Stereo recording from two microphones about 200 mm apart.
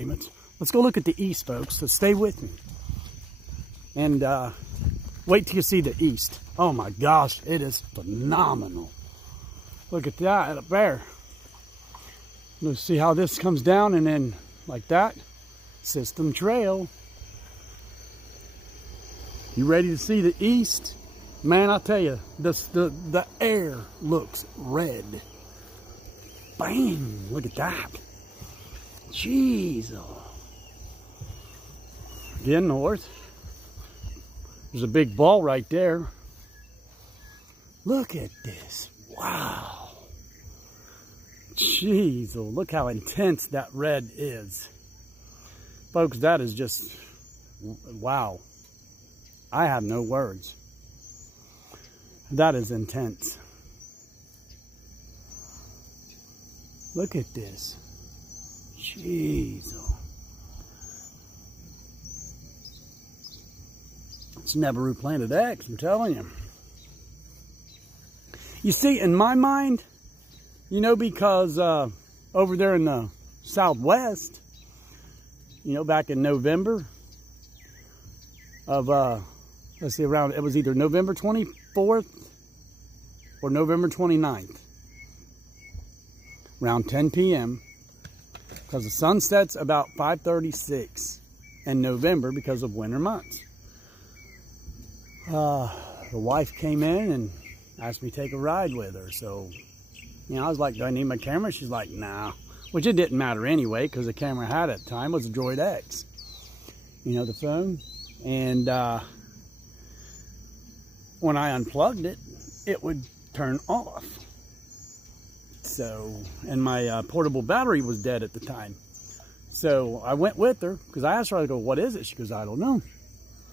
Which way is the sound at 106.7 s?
15° right (ahead or behind).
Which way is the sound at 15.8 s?
15° right (ahead or behind).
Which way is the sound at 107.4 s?
20° right (ahead or behind).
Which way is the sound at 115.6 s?
15° right (ahead or behind).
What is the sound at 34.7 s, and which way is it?
Speech, 5° right (ahead or behind).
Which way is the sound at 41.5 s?
10° right (ahead or behind).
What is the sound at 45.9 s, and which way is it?
Speech, 10° right (ahead or behind).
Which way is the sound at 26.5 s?
10° right (ahead or behind).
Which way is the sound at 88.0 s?
60° right (ahead or behind).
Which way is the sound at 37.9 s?
15° right (ahead or behind).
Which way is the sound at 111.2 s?
10° right (ahead or behind).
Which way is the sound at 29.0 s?
5° right (ahead or behind).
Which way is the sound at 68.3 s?
15° right (ahead or behind).